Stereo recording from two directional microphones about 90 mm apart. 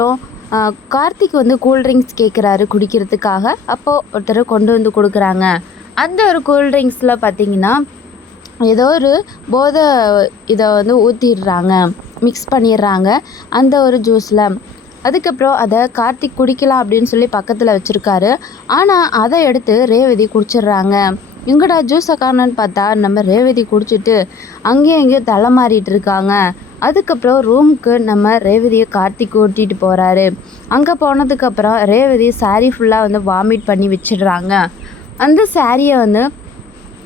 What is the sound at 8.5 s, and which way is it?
Speech, 40° left (ahead or behind).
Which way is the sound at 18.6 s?
40° left (ahead or behind).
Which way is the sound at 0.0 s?
35° left (ahead or behind).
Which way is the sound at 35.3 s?
20° left (ahead or behind).